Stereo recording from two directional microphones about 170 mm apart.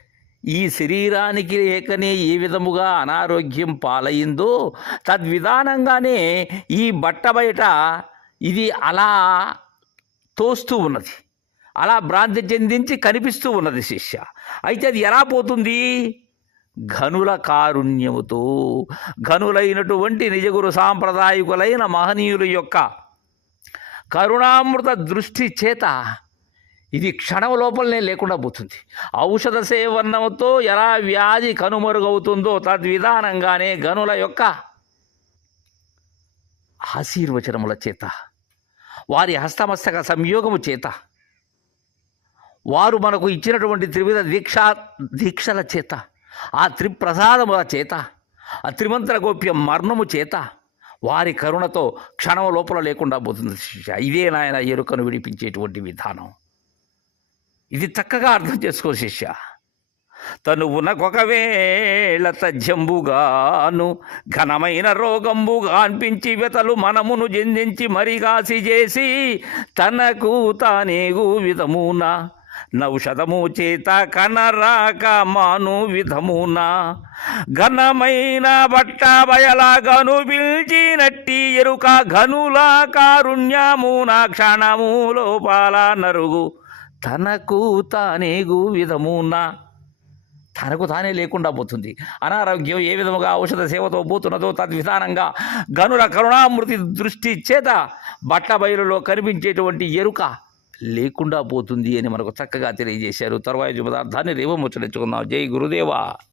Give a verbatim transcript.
ఈ శరీరానికి లేకనే ఏ విధముగా అనారోగ్యం పాలైందో తద్విధానంగానే ఈ బట్ట బయట ఇది అలా తోస్తూ ఉన్నది, అలా భ్రాంతి చెందించి కనిపిస్తూ ఉన్నది శిష్య. అయితే అది ఎలా పోతుంది? ఘనుల కారుణ్యముతో, ఘనులైనటువంటి నిజగురు సాంప్రదాయకులైన మహనీయుల యొక్క కరుణామృత దృష్టి చేత ఇది క్షణం లోపలనే లేకుండా పోతుంది. ఔషధ సేవనంతో ఎలా వ్యాధి కనుమరుగవుతుందో తద్విధానంగానే గనుల యొక్క ఆశీర్వచనముల చేత, వారి హస్తమస్తక సంయోగము చేత, వారు మనకు ఇచ్చినటువంటి త్రివిధ దీక్షా దీక్షల చేత, ఆ త్రిప్రసాదముల చేత, ఆ త్రిమంత్ర గోప్య మర్మము చేత వారి కరుణతో క్షణం లోపల లేకుండా పోతుంది శిష్య. ఇదే నాయన ఎరుకను విడిపించేటువంటి విధానం. ఇది చక్కగా అర్థం చేసుకో శిష్య. తనువునకొకవేళ తజ్జంబుగాను ఘనమైన రోగంబుగా అనిపించి వెతలు మనమును జందించి మరిగాసి చేసి తనకు తానేగు విధమున నౌషధము చేత కనరాక మాను విధమున ఘనమైన బట్ట బయలాగను పిల్చినట్టి ఎరుక ఘనుల కారుణ్యమున క్షణము లోపాల నరుగు తనకు తానేగు విధమున. తనకు తానే లేకుండా పోతుంది. అనారోగ్యం ఏ విధముగా ఔషధ సేవతో పోతున్నదో తద్విధానంగా గనుల కరుణామృతి దృష్టి చేత బట్ట బయలులో కనిపించేటువంటి ఎరుక లేకుండా పోతుంది అని మనకు చక్కగా తెలియజేశారు. తరువాయి పదార్థాన్ని రేపు ముచ్చరించుకుందాం. జై గురుదేవా.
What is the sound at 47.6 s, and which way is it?
A man's voice, 30° left (ahead or behind).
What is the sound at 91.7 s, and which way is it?
A man's voice, 40° left (ahead or behind).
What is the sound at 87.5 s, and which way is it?
A man's voice, 55° left (ahead or behind).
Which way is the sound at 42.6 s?
45° left (ahead or behind).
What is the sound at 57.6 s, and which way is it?
Speech, 45° left (ahead or behind).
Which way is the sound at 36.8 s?
35° left (ahead or behind).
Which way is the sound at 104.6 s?
20° left (ahead or behind).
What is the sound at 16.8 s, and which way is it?
Speech, 45° left (ahead or behind).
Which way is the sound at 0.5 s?
45° left (ahead or behind).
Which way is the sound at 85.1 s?
55° left (ahead or behind).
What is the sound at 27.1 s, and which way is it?
A man's voice, 20° left (ahead or behind).